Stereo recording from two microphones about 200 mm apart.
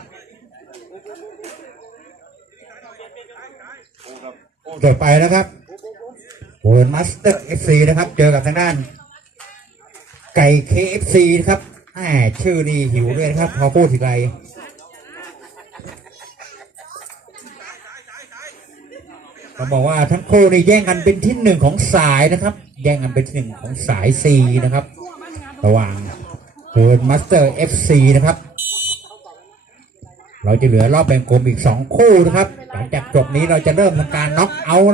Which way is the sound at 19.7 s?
40° right (ahead or behind).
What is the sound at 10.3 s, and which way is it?
Speech, 40° right (ahead or behind).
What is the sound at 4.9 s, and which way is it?
Speech, 40° right (ahead or behind).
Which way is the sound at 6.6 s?
40° right (ahead or behind).